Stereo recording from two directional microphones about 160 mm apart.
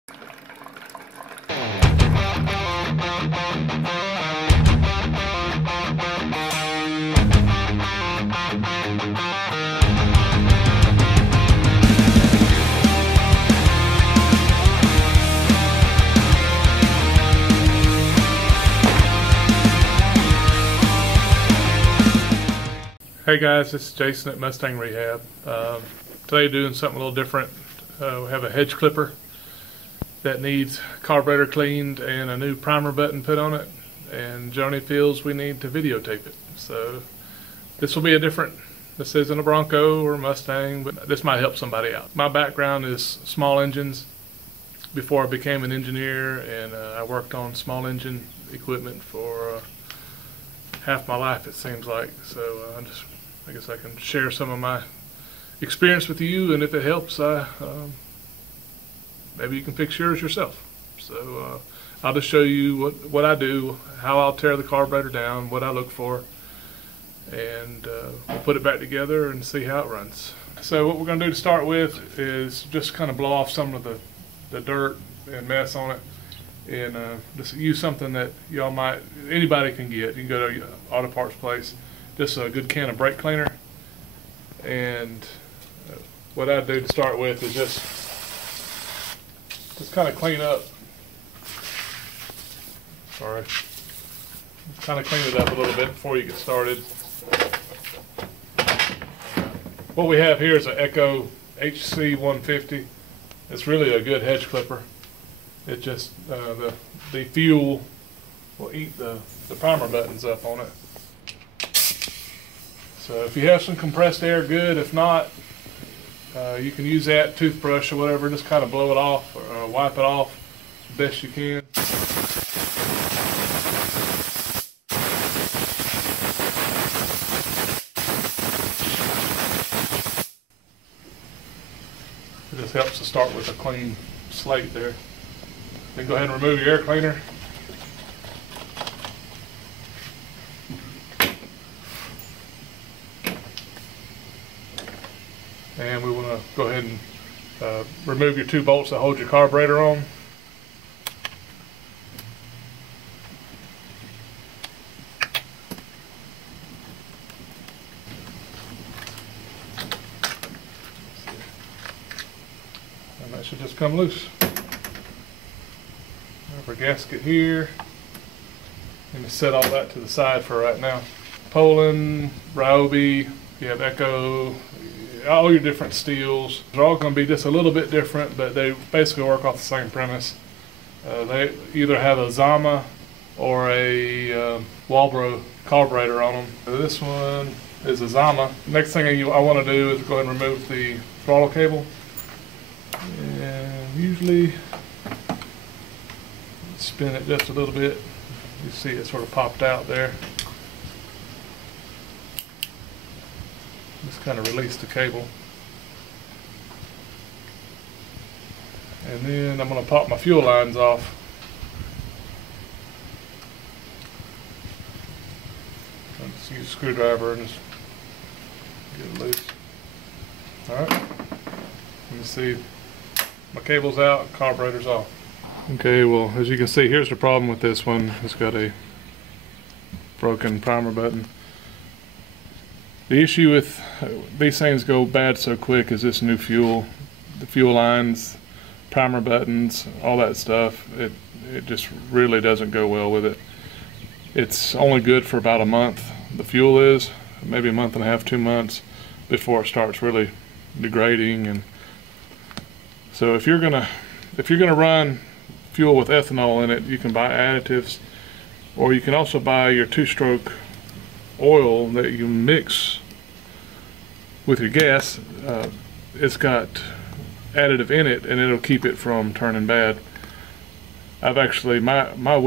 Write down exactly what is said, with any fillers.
Hey guys, this is Jason at Mustang Rehab. Um, today doing something a little different. Uh, we have a hedge clipper that needs carburetor cleaned and a new primer button put on it, and Johnny feels we need to videotape it. So this will be a different, this isn't a Bronco or a Mustang, but this might help somebody out. My background is small engines. Before I became an engineer, and uh, I worked on small engine equipment for uh, half my life, it seems like. So uh, I just I guess I can share some of my experience with you, and if it helps, I, um, maybe you can fix yours yourself. So uh, I'll just show you what, what I do, how I'll tear the carburetor down, what I look for, and uh, we'll put it back together and see how it runs. So what we're going to do to start with is just kind of blow off some of the, the dirt and mess on it, and uh, just use something that y'all might, anybody can get. You can go to an auto parts place, just a good can of brake cleaner, and uh, what I do to start with is just just kind of clean up. Sorry, just kind of clean it up a little bit before you get started. What we have here is an Echo H C one fifty. It's really a good hedge clipper. It just uh, the the fuel will eat the the primer buttons up on it. So if you have some compressed air, good. If not, uh, you can use that toothbrush or whatever. Just kind of blow it off or uh, wipe it off as best you can. It just helps to start with a clean slate there. Then go ahead and remove your air cleaner. And we want to go ahead and uh, remove your two bolts that hold your carburetor on. And that should just come loose. Our gasket here. I'm going to set all that to the side for right now. Poland, Ryobi, you have Echo, all your different steels. They're all going to be just a little bit different, but they basically work off the same premise. Uh, they either have a Zama or a uh, Walbro carburetor on them. This one is a Zama. Next thing I, I want to do is go ahead and remove the throttle cable. And usually spin it just a little bit. You see it sort of popped out there. Just kind of release the cable. And then I'm going to pop my fuel lines off. I'll just use a screwdriver and just get it loose. Alright. Let me see. My cable's out, carburetor's off. Okay, well, as you can see, here's the problem with this one. It's got a broken primer button. The issue with uh, these things go bad so quick is this new fuel. The fuel lines, primer buttons, all that stuff, it, it just really doesn't go well with it. It's only good for about a month, the fuel is, maybe a month and a half, two months, before it starts really degrading. And so if you're gonna, if you're gonna run fuel with ethanol in it, you can buy additives, or you can also buy your two-stroke oil that you mix with your gas. Uh, it's got additive in it, and it'll keep it from turning bad. I've actually, my my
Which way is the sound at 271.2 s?
35° left (ahead or behind).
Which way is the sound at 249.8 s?
40° left (ahead or behind).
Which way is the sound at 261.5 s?
45° left (ahead or behind).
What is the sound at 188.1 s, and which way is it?
Speech, 5° left (ahead or behind).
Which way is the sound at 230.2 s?
30° left (ahead or behind).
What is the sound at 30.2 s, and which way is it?
Speech, 5° left (ahead or behind).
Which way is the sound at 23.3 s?
5° left (ahead or behind).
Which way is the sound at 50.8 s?
5° left (ahead or behind).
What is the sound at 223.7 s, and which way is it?
Speech, 10° left (ahead or behind).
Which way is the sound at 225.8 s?
35° left (ahead or behind).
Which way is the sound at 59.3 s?
Centre (ahead or behind).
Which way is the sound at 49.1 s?
10° right (ahead or behind).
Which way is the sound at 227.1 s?
40° left (ahead or behind).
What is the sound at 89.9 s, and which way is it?
Speech, centre (ahead or behind).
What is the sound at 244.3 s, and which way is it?
Speech, 40° left (ahead or behind).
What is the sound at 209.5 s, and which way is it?
Speech, 10° left (ahead or behind).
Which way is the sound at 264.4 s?
35° left (ahead or behind).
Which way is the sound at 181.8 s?
Centre (ahead or behind).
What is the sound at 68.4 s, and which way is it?
Speech, 5° left (ahead or behind).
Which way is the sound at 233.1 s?
35° left (ahead or behind).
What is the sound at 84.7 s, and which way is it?
Speech, 10° left (ahead or behind).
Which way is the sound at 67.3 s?
5° left (ahead or behind).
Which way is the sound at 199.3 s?
5° left (ahead or behind).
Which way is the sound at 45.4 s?
5° left (ahead or behind).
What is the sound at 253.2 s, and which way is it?
Speech, 40° left (ahead or behind).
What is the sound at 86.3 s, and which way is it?
Speech, 5° left (ahead or behind).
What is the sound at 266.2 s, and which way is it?
Speech, 35° left (ahead or behind).